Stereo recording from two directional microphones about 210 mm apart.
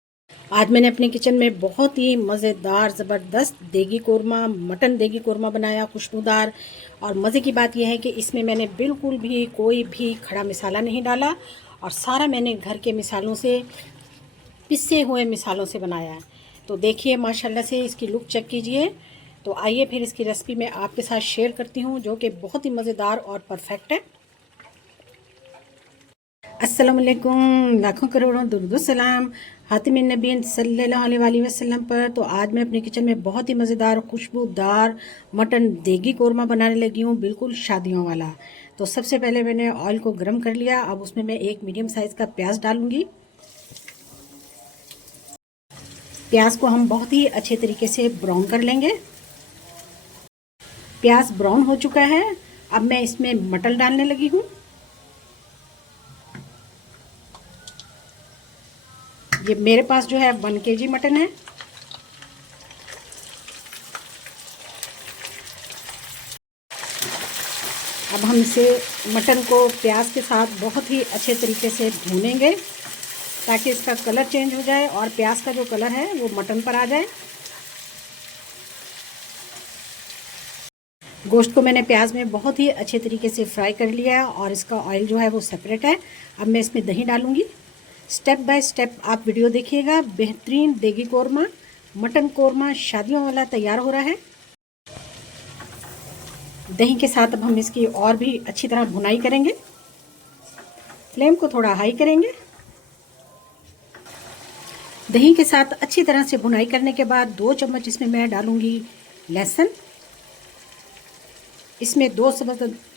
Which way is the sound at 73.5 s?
40° left (ahead or behind).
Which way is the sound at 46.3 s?
40° left (ahead or behind).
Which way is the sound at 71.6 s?
40° left (ahead or behind).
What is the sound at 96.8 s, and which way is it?
Speech, 40° left (ahead or behind).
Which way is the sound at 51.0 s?
40° left (ahead or behind).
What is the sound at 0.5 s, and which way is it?
Speech, 35° left (ahead or behind).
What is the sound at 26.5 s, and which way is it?
Speech, 40° left (ahead or behind).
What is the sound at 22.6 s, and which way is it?
Speech, 35° left (ahead or behind).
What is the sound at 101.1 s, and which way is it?
Speech, 35° left (ahead or behind).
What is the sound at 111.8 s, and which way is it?
Speech, 40° left (ahead or behind).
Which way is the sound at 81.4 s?
35° left (ahead or behind).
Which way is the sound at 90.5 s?
35° left (ahead or behind).